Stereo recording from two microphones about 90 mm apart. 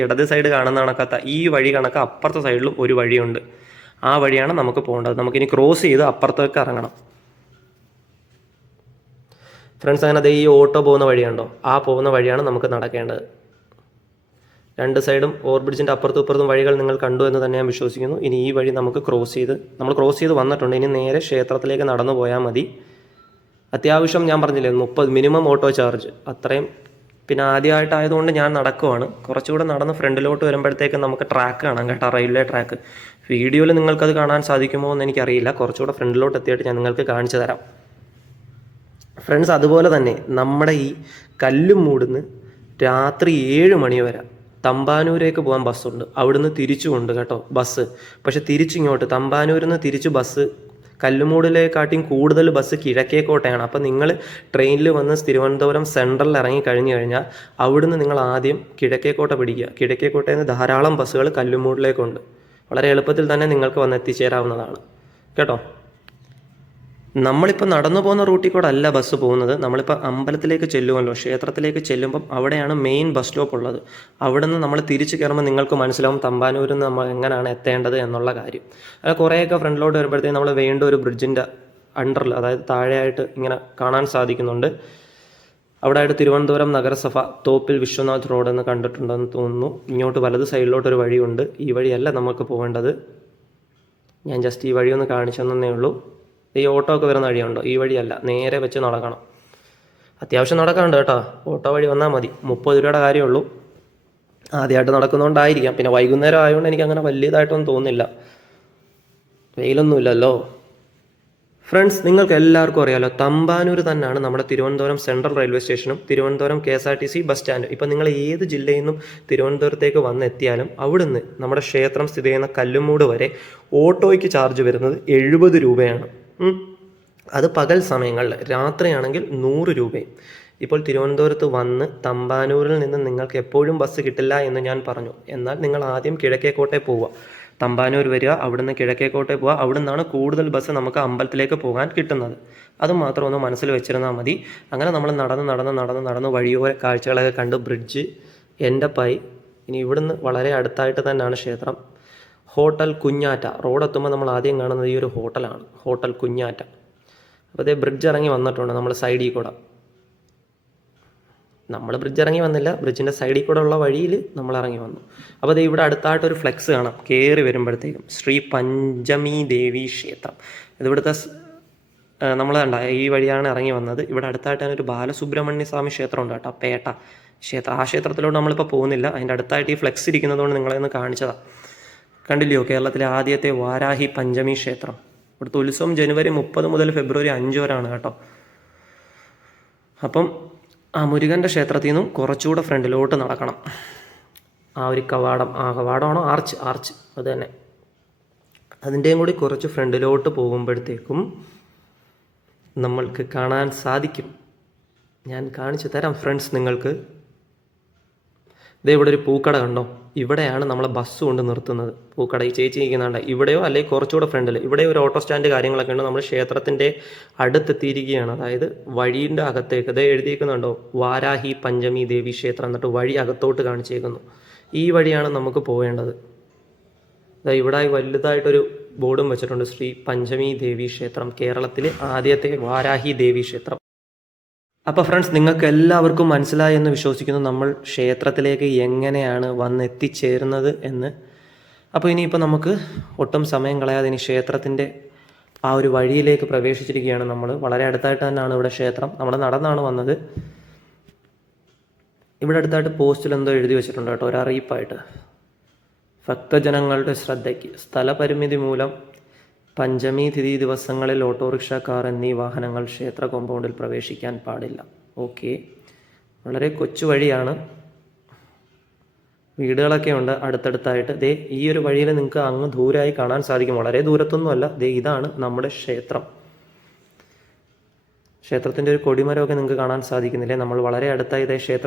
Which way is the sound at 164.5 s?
15° left (ahead or behind).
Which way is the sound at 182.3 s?
20° left (ahead or behind).